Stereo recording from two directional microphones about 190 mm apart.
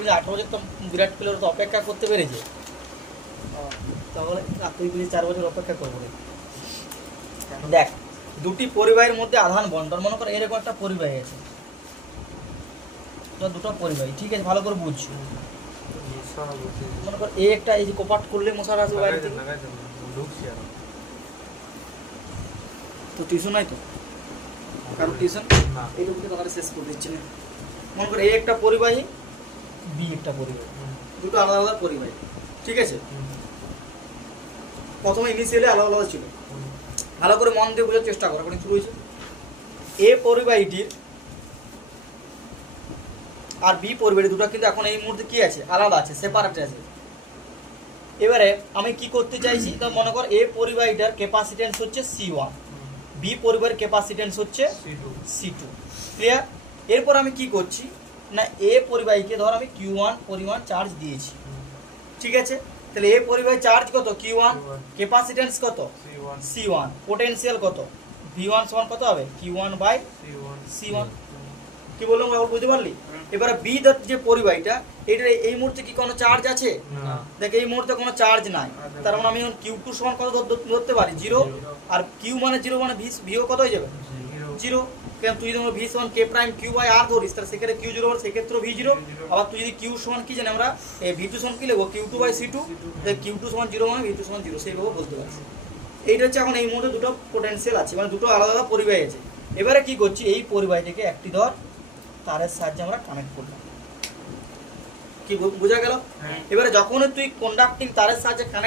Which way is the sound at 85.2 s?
50° right (ahead or behind).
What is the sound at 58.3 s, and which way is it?
A man's voice, 40° right (ahead or behind).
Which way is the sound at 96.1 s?
55° right (ahead or behind).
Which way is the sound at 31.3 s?
55° right (ahead or behind).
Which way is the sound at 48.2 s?
40° right (ahead or behind).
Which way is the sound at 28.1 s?
55° right (ahead or behind).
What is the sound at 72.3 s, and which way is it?
A man's voice, 55° right (ahead or behind).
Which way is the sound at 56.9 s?
45° right (ahead or behind).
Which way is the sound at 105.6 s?
55° right (ahead or behind).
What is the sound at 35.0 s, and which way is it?
A man's voice, 55° right (ahead or behind).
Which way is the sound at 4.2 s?
40° right (ahead or behind).